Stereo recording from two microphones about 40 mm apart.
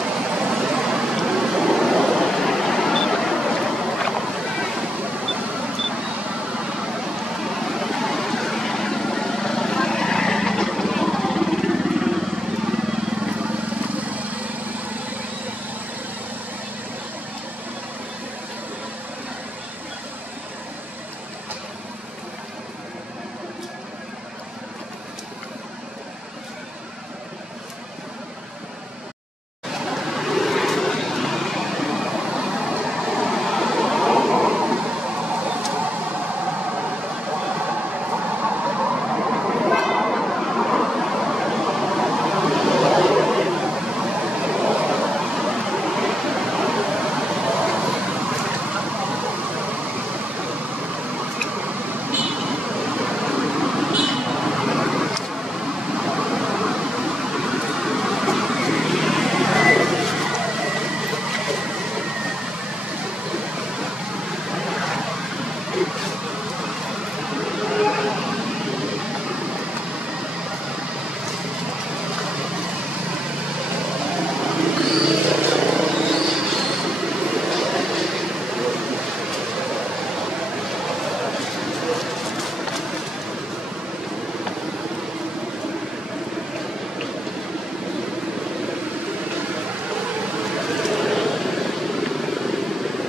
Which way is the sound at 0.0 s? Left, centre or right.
Right.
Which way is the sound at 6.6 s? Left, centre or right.
Centre.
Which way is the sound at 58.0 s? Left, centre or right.
Centre.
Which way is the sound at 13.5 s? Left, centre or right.
Right.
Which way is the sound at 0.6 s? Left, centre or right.
Centre.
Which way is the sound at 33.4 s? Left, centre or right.
Centre.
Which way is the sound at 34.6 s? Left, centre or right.
Right.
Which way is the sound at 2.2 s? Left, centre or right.
Centre.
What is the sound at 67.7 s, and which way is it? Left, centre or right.
Vehicle, centre.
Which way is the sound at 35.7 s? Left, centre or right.
Right.